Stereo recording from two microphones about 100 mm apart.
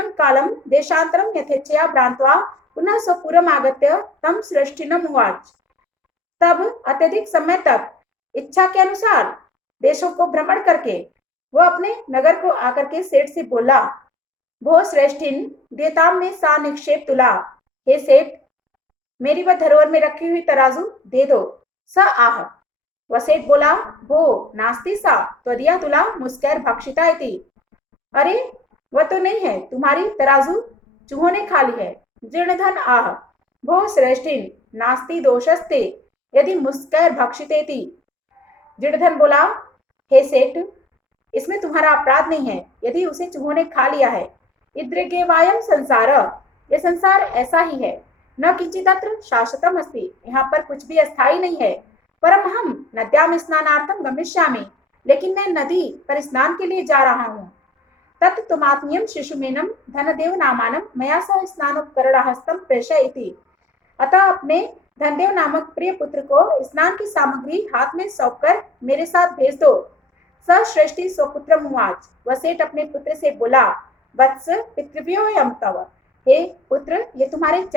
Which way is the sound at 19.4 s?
30° right (ahead or behind).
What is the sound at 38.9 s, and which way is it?
A child's voice, 30° right (ahead or behind).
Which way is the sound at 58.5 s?
30° right (ahead or behind).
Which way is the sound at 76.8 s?
25° right (ahead or behind).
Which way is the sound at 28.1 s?
25° right (ahead or behind).